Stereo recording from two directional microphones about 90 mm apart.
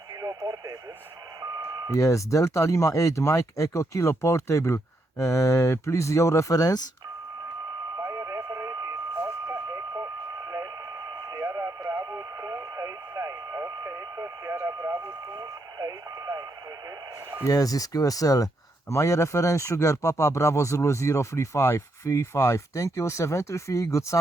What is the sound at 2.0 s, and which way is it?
Speech, 35° left (ahead or behind).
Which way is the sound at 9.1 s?
35° right (ahead or behind).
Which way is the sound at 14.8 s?
40° right (ahead or behind).